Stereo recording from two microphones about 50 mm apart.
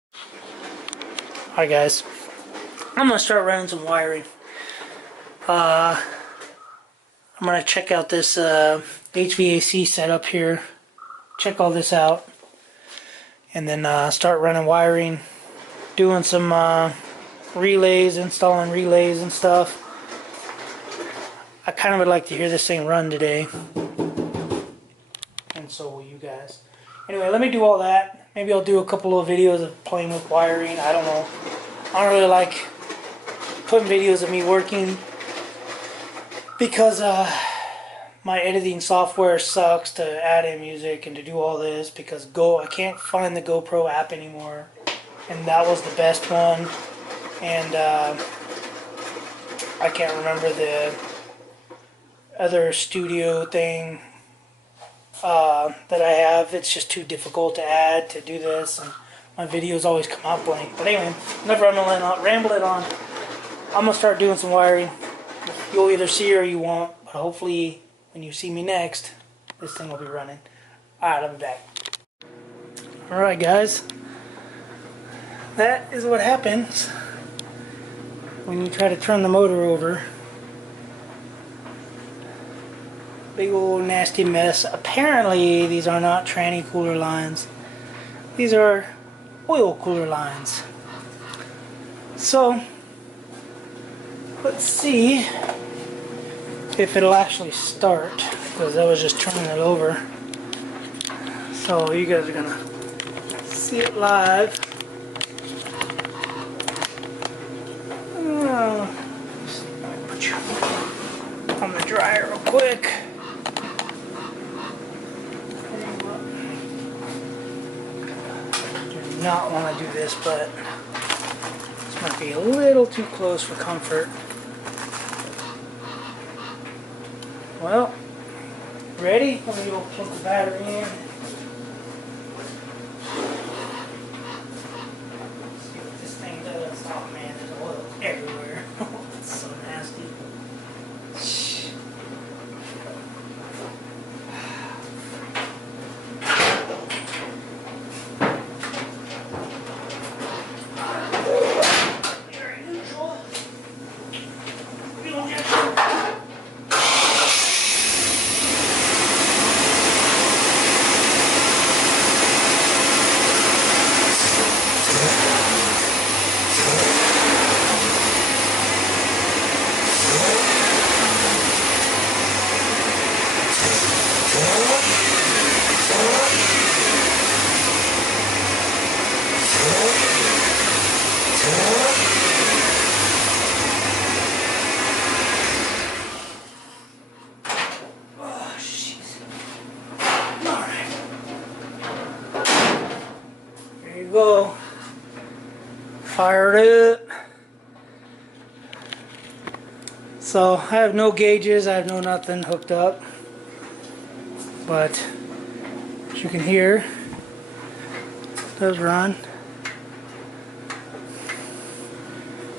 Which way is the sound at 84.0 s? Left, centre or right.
Right.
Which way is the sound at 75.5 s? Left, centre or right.
Right.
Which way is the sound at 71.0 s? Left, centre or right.
Centre.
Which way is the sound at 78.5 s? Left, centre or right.
Right.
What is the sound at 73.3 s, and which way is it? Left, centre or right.
Speech, right.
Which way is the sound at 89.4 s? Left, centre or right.
Centre.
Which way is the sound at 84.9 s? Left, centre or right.
Centre.